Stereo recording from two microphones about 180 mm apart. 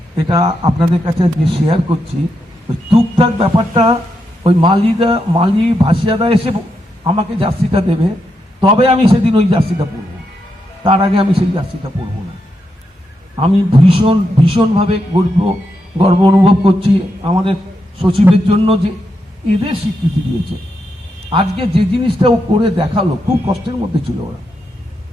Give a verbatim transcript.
এটা আপনাদের কাছে আজকে শেয়ার করছি। ওই টুকটাক ব্যাপারটা ওই মালিদা মালি ভাসিয়াদা এসে আমাকে জার্সিটা দেবে, তবে আমি সেদিন ওই জার্সিটা পরবো, তার আগে আমি সেই জার্সিটা পরবো না। আমি ভীষণ ভীষণভাবে গর্ব গর্ব অনুভব করছি আমাদের সচিবের জন্য যে এদের স্বীকৃতি দিয়েছে। আজকে যে জিনিসটা ও করে দেখালো, খুব কষ্টের মধ্যে ছিল ওরা,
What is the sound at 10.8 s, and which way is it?
A man's voice, 30° right (ahead or behind).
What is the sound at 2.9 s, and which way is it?
A man's voice, 30° right (ahead or behind).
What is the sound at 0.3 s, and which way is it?
A man's voice, 25° right (ahead or behind).